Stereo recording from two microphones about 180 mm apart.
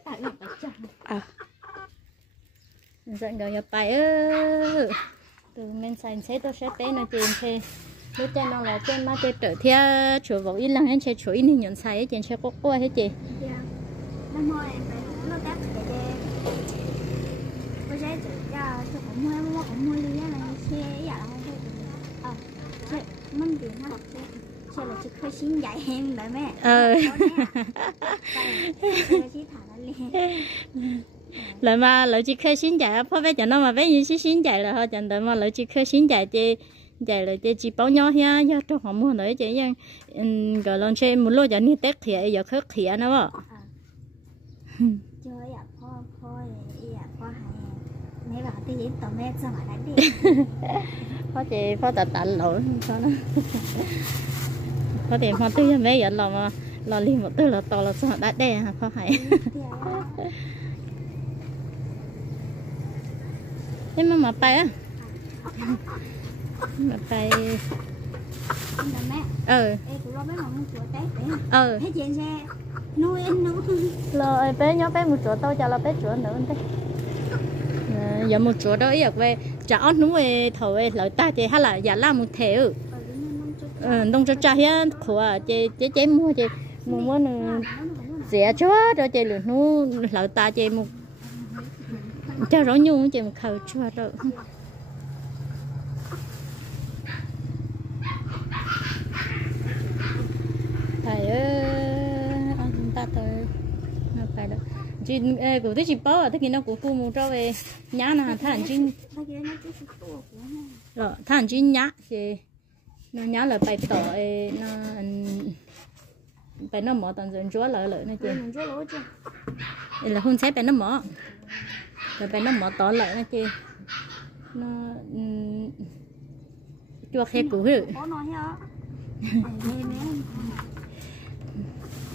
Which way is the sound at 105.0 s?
50° right (ahead or behind).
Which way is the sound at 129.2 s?
45° right (ahead or behind).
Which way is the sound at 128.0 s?
5° right (ahead or behind).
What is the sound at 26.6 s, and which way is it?
Speech, 50° right (ahead or behind).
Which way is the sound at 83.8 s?
45° right (ahead or behind).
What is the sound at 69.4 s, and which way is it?
A woman's voice, 45° right (ahead or behind).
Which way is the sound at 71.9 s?
15° right (ahead or behind).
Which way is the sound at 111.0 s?
55° right (ahead or behind).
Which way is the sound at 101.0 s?
30° right (ahead or behind).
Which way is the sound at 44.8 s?
40° right (ahead or behind).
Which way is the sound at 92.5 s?
40° right (ahead or behind).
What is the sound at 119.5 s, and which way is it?
A child's voice, 60° right (ahead or behind).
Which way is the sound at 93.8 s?
45° right (ahead or behind).